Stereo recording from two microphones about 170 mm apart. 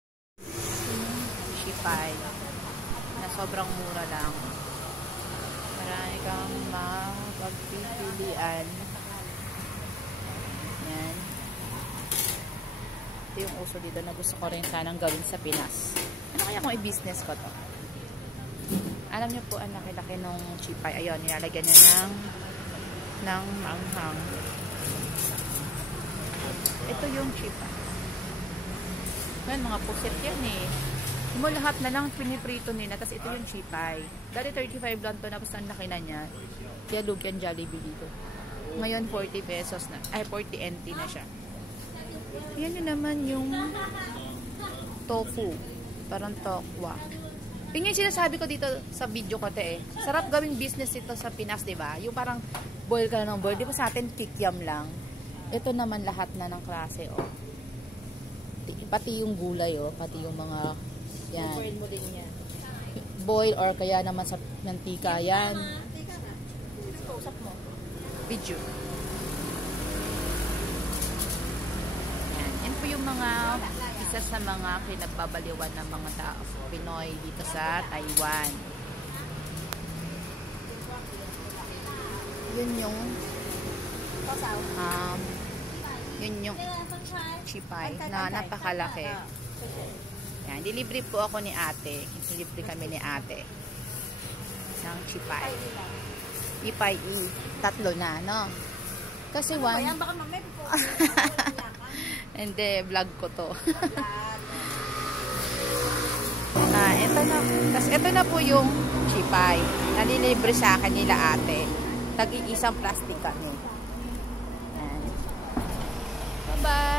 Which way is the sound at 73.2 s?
10° right (ahead or behind).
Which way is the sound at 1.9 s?
15° right (ahead or behind).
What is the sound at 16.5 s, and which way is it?
Speech, 20° left (ahead or behind).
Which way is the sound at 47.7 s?
5° left (ahead or behind).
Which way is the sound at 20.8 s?
10° left (ahead or behind).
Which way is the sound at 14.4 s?
25° left (ahead or behind).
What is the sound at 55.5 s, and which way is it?
Speech, 25° left (ahead or behind).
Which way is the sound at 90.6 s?
Centre (ahead or behind).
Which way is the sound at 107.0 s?
55° left (ahead or behind).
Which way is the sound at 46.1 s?
5° left (ahead or behind).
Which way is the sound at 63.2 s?
30° left (ahead or behind).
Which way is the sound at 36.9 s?
25° left (ahead or behind).